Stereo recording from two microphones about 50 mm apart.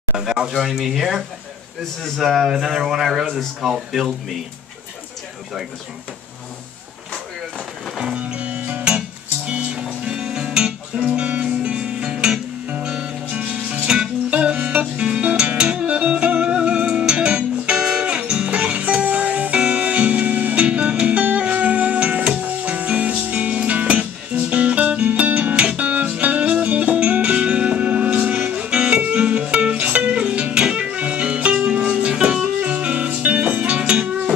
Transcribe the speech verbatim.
Uh, Val joining me here. This is uh, another one I wrote. This is called Build Me. Hope you like this one.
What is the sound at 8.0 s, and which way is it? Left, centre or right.
Music, centre.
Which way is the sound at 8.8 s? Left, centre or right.
Right.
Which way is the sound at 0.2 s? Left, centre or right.
Centre.